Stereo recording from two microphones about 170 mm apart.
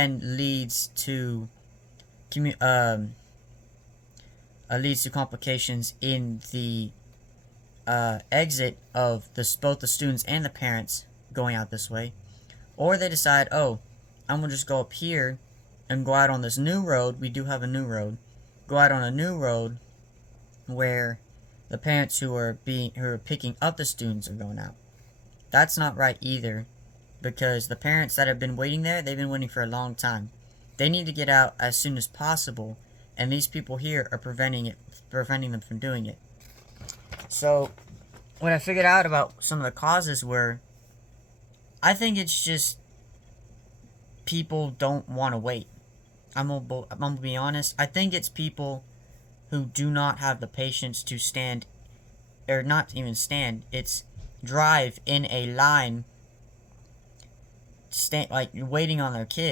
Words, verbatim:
and leads to commu um uh, leads to complications in the uh, exit of the both the students and the parents going out this way, or they decide, oh, I'm gonna just go up here and go out on this new road. We do have a new road. Go out on a new road where the parents who are being who are picking up the students are going out. That's not right either, because the parents that have been waiting there, they've been waiting for a long time. They need to get out as soon as possible, and these people here are preventing it, preventing them from doing it. So, what I figured out about some of the causes were, I think it's just people don't want to wait. I'm gonna, I'm gonna be honest. I think it's people who do not have the patience to stand, or not even stand. It's drive in a line, stand like waiting on their kid.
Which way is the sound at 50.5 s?
70° right (ahead or behind).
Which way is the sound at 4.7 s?
20° left (ahead or behind).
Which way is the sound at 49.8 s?
15° left (ahead or behind).